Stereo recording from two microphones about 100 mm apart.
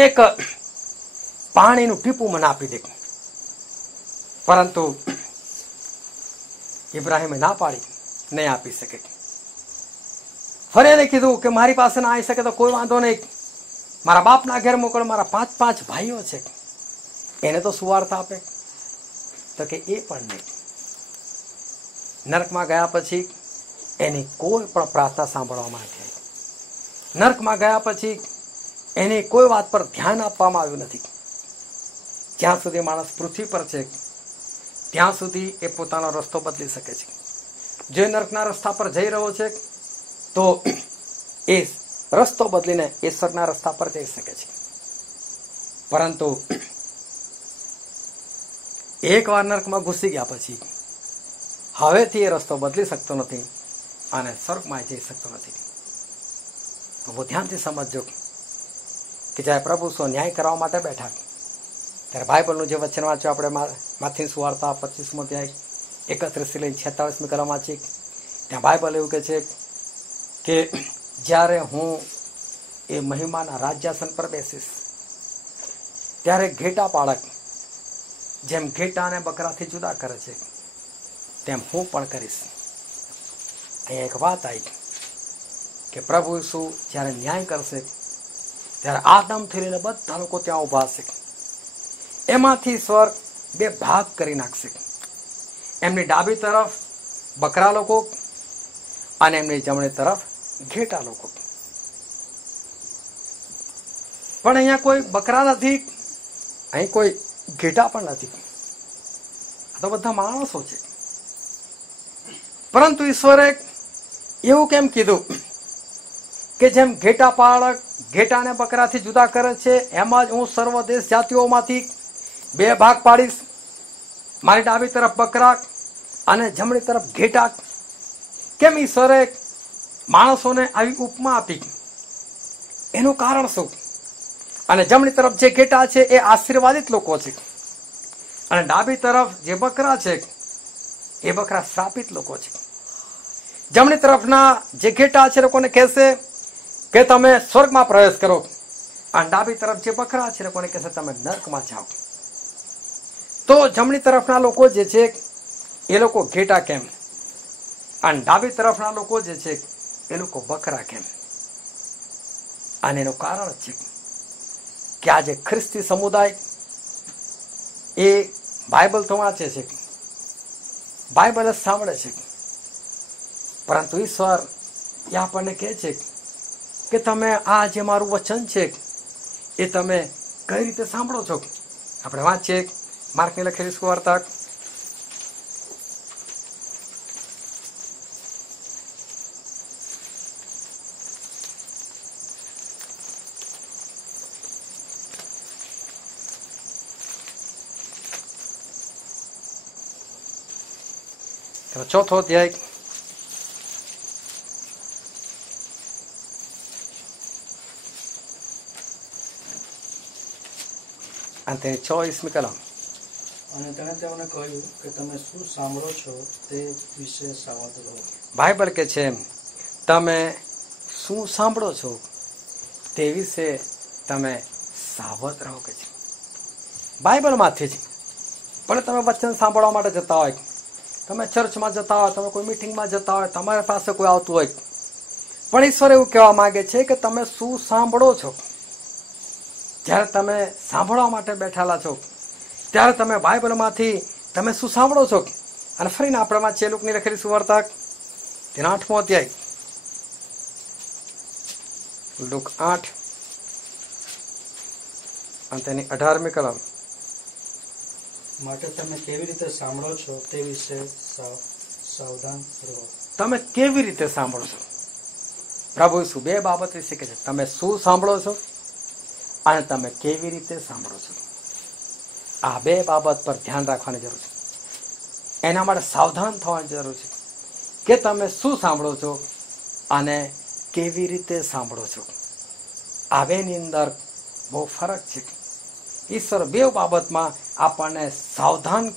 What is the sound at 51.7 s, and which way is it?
Speech, 10° right (ahead or behind).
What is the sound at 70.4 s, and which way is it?
Speech, 15° right (ahead or behind).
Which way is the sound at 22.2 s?
5° right (ahead or behind).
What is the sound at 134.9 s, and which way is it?
Speech, 20° right (ahead or behind).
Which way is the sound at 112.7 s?
5° right (ahead or behind).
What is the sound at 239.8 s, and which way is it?
Speech, 10° right (ahead or behind).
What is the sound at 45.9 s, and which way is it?
Speech, 10° right (ahead or behind).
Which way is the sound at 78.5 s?
10° right (ahead or behind).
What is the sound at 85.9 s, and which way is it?
Speech, 10° right (ahead or behind).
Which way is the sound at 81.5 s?
10° right (ahead or behind).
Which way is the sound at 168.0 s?
10° right (ahead or behind).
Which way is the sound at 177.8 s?
5° right (ahead or behind).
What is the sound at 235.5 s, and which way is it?
Speech, 10° right (ahead or behind).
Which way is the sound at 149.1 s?
10° right (ahead or behind).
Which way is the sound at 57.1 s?
5° right (ahead or behind).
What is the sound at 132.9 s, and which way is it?
Speech, 15° right (ahead or behind).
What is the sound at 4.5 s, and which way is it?
Speech, 10° right (ahead or behind).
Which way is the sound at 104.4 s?
5° right (ahead or behind).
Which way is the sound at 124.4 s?
15° right (ahead or behind).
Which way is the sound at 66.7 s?
15° right (ahead or behind).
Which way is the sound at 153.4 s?
10° right (ahead or behind).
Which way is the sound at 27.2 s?
Centre (ahead or behind).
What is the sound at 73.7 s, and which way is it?
Speech, centre (ahead or behind).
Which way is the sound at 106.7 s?
20° right (ahead or behind).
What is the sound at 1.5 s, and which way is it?
Speech, 10° right (ahead or behind).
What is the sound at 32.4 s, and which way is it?
Speech, 15° right (ahead or behind).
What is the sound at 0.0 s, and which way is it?
A man's voice, centre (ahead or behind).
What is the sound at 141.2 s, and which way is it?
Speech, 5° right (ahead or behind).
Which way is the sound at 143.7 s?
15° right (ahead or behind).